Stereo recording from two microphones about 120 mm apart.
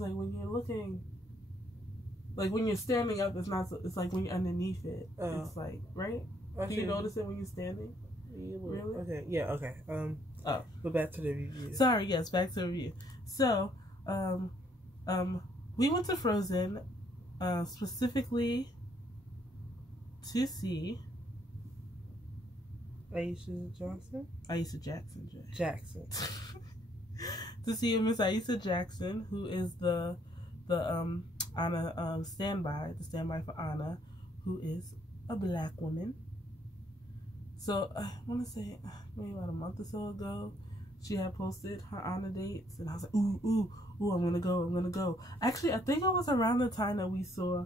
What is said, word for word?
Like when you're looking, like when you're standing up, it's not. So, it's like when you're underneath it. Oh. It's like right. Do you notice it when you're standing? Yeah, really? Okay. Yeah. Okay. Um. Oh. But back to the review. Sorry. Yes. Back to the review. So, um, um, we went to Frozen, uh, specifically to see Aisha Johnson. Aisha Jackson. Jackson. To see Miss Aisha Jackson, who is the the um Anna um standby, the standby for Anna, who is a black woman. So I want to say maybe about a month or so ago, she had posted her Anna dates, and I was like, ooh, ooh, ooh, I'm gonna go, I'm gonna go. Actually, I think it was around the time that we saw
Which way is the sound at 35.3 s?
35° left (ahead or behind).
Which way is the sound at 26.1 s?
30° left (ahead or behind).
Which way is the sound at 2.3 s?
30° left (ahead or behind).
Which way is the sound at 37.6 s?
30° left (ahead or behind).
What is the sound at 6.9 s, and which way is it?
Speech, 25° left (ahead or behind).